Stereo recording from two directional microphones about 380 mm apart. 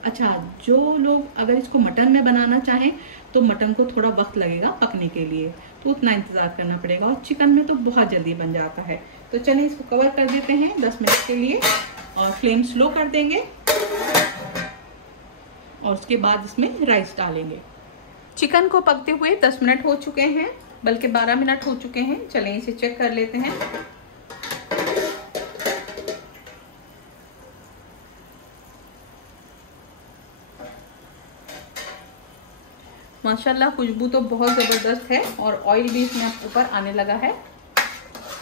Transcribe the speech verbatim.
अच्छा, जो लोग अगर इसको मटन में बनाना चाहें तो मटन को थोड़ा वक्त लगेगा पकने के लिए, तो उतना इंतजार करना पड़ेगा, और चिकन में तो बहुत जल्दी बन जाता है। तो चलिए इसको कवर कर देते हैं दस मिनट के लिए और फ्लेम स्लो कर देंगे और उसके बाद इसमें राइस डालेंगे। चिकन को पकते हुए दस मिनट हो चुके हैं, बल्कि बारह मिनट हो चुके हैं। चलें इसे चेक कर लेते हैं। माशाल्लाह खुशबू तो बहुत ज़बरदस्त है और ऑयल भी इसमें ऊपर आने लगा है।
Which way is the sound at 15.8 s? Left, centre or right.
Centre.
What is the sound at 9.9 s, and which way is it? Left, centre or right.
A woman's voice, centre.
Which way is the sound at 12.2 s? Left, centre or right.
Centre.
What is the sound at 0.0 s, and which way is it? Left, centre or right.
Speech, centre.